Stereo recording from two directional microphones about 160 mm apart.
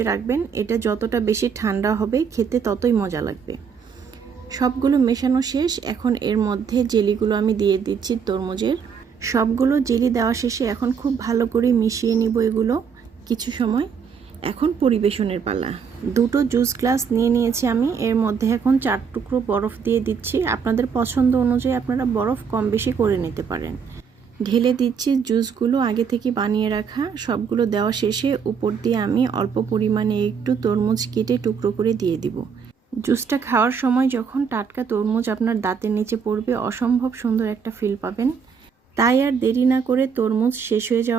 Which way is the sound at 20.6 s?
15° right (ahead or behind).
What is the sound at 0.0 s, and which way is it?
Speech, 15° right (ahead or behind).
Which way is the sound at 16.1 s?
20° right (ahead or behind).